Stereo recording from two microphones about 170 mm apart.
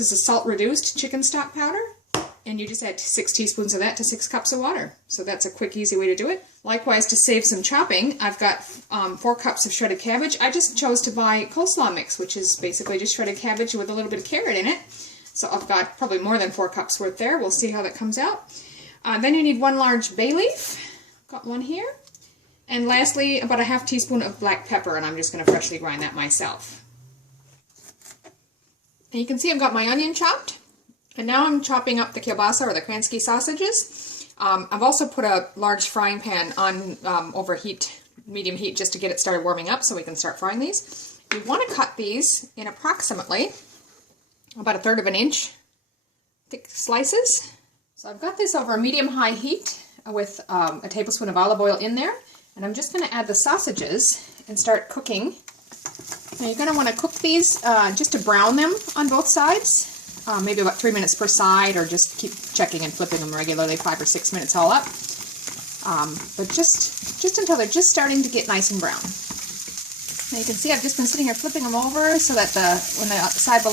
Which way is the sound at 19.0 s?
45° left (ahead or behind).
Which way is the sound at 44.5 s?
30° left (ahead or behind).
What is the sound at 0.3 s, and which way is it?
Speech, 40° left (ahead or behind).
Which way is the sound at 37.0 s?
35° left (ahead or behind).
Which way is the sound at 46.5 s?
35° left (ahead or behind).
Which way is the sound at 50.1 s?
30° left (ahead or behind).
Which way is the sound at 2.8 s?
40° left (ahead or behind).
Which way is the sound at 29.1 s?
35° left (ahead or behind).